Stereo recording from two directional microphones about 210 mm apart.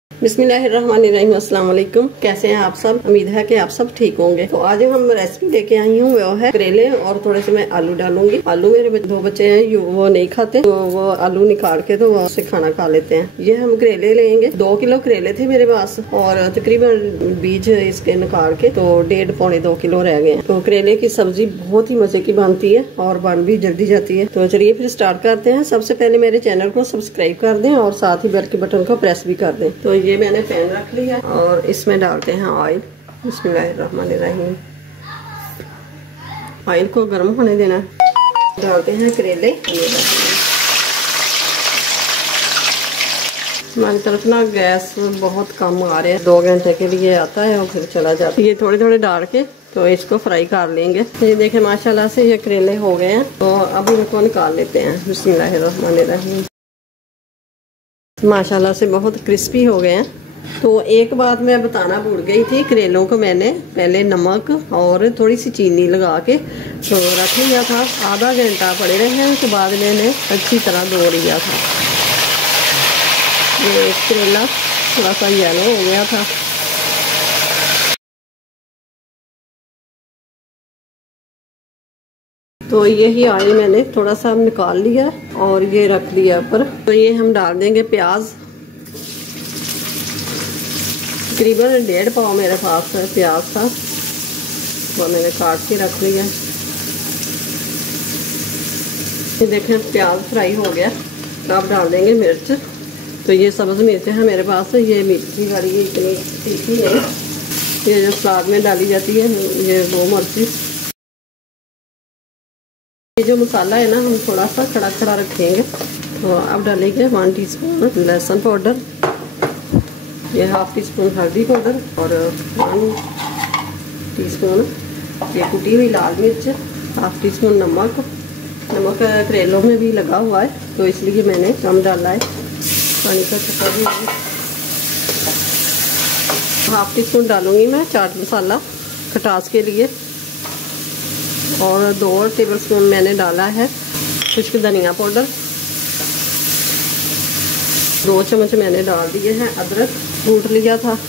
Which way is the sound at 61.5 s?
50° left (ahead or behind).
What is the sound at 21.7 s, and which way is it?
Speech, 20° right (ahead or behind).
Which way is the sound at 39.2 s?
50° right (ahead or behind).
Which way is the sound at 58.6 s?
40° left (ahead or behind).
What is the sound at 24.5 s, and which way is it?
Speech, 30° right (ahead or behind).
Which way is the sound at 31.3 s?
55° right (ahead or behind).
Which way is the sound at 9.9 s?
30° right (ahead or behind).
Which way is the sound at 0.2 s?
40° right (ahead or behind).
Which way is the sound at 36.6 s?
55° right (ahead or behind).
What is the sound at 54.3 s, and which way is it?
Speech, 55° left (ahead or behind).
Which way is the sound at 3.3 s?
40° right (ahead or behind).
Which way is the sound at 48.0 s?
20° left (ahead or behind).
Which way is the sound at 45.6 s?
40° left (ahead or behind).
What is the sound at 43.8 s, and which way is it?
Speech, 55° left (ahead or behind).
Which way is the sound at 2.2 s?
50° right (ahead or behind).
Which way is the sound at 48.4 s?
55° left (ahead or behind).